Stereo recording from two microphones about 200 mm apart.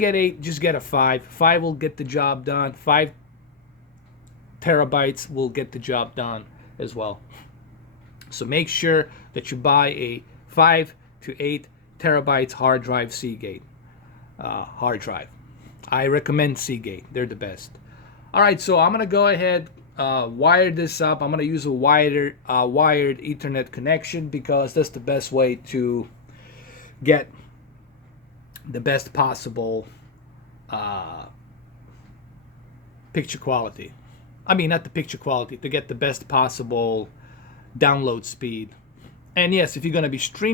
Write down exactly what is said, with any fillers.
get eight, just get a five. Five will get the job done. Five terabytes will get the job done as well. So make sure that you buy a five to eight terabytes hard drive, Seagate uh, hard drive. I recommend Seagate. They're the best. All right, so I'm gonna go ahead, uh, wire this up. I'm gonna use a wired, uh, wired Ethernet connection because that's the best way to get the best possible uh, picture quality. I mean, not the picture quality, to get the best possible download speed. And yes, if you're going to be streaming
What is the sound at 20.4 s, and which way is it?
Speech, 55° left (ahead or behind).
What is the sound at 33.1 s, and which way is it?
Speech, 45° left (ahead or behind).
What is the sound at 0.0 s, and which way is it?
Speech, 45° left (ahead or behind).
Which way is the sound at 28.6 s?
50° left (ahead or behind).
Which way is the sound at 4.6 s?
45° left (ahead or behind).